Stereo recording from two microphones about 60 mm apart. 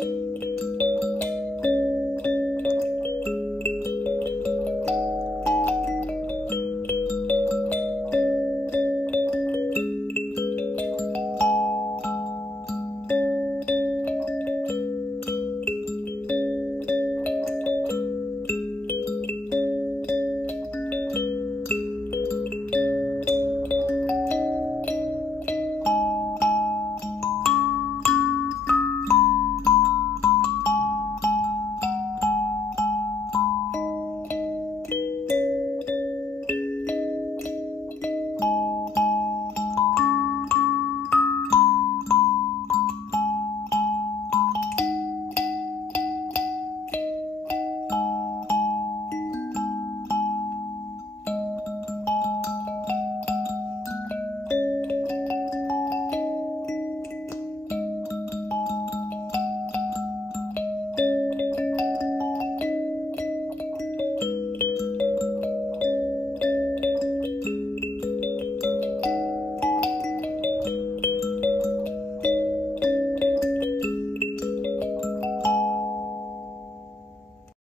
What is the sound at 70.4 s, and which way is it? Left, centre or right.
Music, left.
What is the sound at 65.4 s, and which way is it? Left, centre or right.
Music, left.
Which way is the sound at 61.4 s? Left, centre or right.
Left.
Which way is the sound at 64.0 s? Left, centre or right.
Left.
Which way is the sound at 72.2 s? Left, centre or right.
Left.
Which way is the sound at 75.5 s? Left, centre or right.
Centre.